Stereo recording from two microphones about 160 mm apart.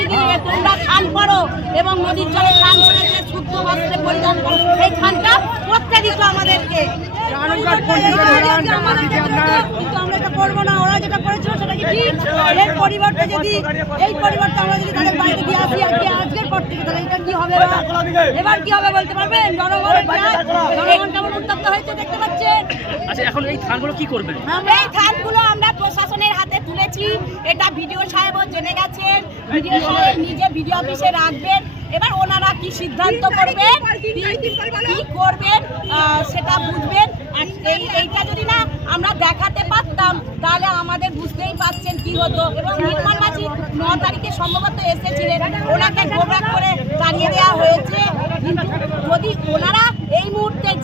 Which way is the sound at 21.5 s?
30° right (ahead or behind).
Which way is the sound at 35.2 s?
40° right (ahead or behind).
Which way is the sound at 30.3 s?
40° right (ahead or behind).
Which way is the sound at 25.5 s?
50° right (ahead or behind).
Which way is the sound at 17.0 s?
30° right (ahead or behind).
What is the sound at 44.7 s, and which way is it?
Speech, 35° right (ahead or behind).